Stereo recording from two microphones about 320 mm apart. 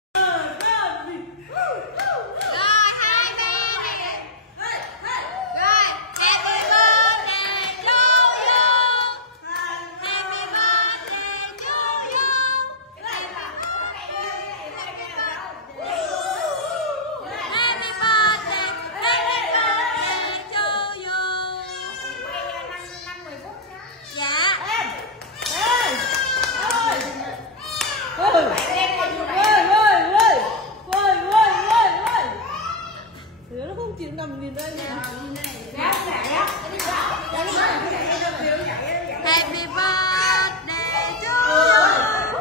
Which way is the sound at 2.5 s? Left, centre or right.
Centre.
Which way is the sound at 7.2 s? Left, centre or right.
Centre.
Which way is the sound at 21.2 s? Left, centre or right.
Centre.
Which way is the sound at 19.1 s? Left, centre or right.
Centre.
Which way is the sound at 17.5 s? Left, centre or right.
Centre.